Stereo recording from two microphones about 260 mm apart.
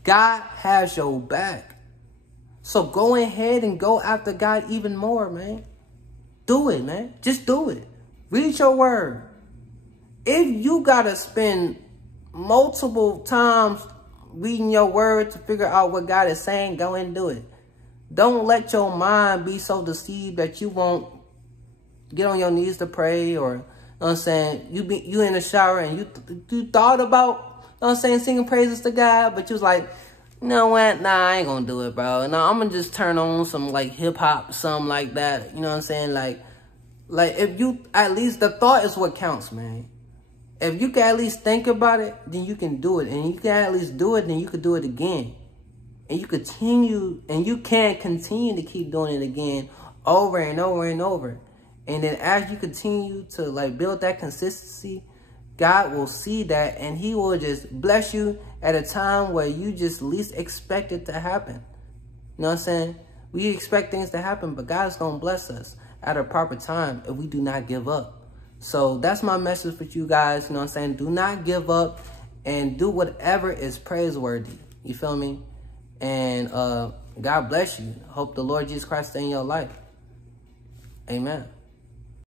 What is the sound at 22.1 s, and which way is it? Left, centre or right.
A woman's voice, centre.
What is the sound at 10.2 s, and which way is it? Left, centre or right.
Speech, centre.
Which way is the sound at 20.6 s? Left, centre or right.
Centre.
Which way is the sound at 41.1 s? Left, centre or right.
Centre.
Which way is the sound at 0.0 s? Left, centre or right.
Centre.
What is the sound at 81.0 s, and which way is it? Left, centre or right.
A woman's voice, centre.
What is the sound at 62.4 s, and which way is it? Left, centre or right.
A woman's voice, centre.